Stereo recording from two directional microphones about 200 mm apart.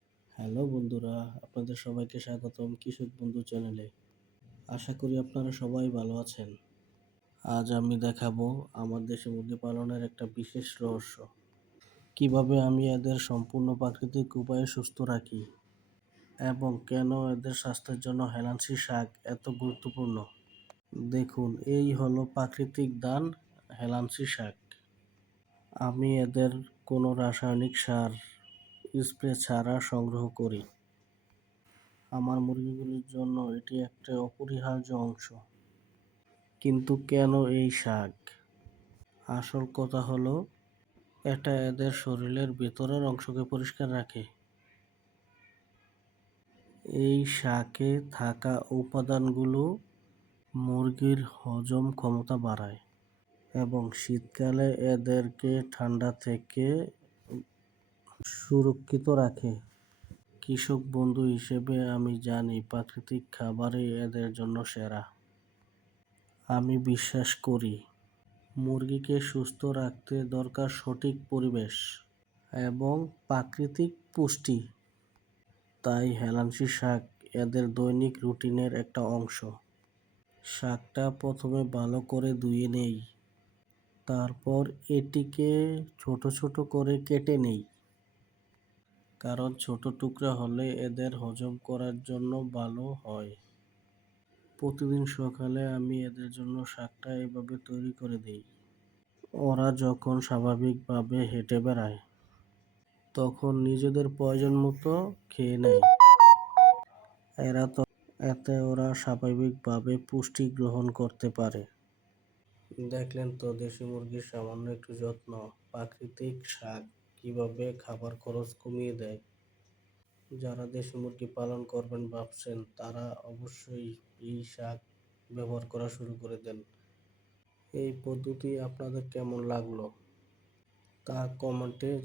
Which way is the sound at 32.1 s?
20° right (ahead or behind).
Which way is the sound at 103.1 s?
20° right (ahead or behind).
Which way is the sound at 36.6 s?
20° right (ahead or behind).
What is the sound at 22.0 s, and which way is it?
Speech, 15° right (ahead or behind).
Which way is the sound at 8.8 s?
15° right (ahead or behind).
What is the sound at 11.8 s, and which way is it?
Speech, 35° right (ahead or behind).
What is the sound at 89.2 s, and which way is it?
Speech, 15° right (ahead or behind).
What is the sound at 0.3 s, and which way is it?
Speech, 35° right (ahead or behind).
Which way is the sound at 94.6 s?
15° right (ahead or behind).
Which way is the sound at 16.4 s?
25° right (ahead or behind).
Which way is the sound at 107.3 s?
25° right (ahead or behind).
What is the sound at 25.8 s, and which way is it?
Speech, 20° right (ahead or behind).